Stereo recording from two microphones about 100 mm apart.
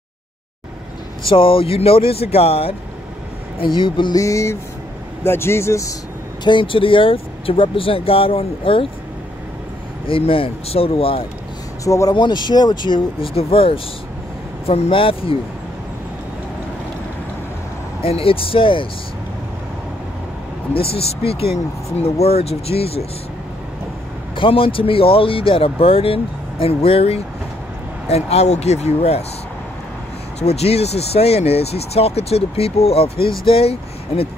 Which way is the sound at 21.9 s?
90° left.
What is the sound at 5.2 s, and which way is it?
Speech, 25° left (ahead or behind).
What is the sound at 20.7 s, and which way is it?
Speech, 75° left (ahead or behind).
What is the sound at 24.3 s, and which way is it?
Speech, 65° left (ahead or behind).